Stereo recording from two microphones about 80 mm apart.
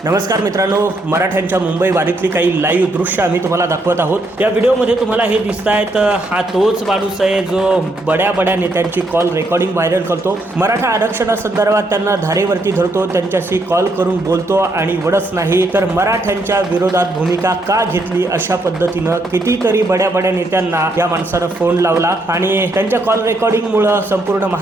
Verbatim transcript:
नमस्कार मित्रांनो, मराठ्यांच्या मुंबई वारीतली काही लाईव्ह दृश्य आम्ही तुम्हाला दाखवत आहोत। या व्हिडिओमध्ये तुम्हाला हे दिसतायत, हा तोच माणूस आहे जो बड्या बड्या नेत्यांची कॉल रेकॉर्डिंग व्हायरल करतो, मराठा आरक्षणासंदर्भात त्यांना धारेवरती धरतो, त्यांच्याशी कॉल करून बोलतो आणि वडच नाही तर मराठ्यांच्या विरोधात भूमिका का घेतली अशा पद्धतीनं कितीतरी बड्या बड्या नेत्यांना या माणसानं फोन लावला आणि त्यांच्या कॉल रेकॉर्डिंग मुळे संपूर्ण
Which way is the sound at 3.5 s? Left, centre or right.
Right.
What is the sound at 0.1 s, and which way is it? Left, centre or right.
A man's voice, right.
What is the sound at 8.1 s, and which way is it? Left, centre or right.
Speech, right.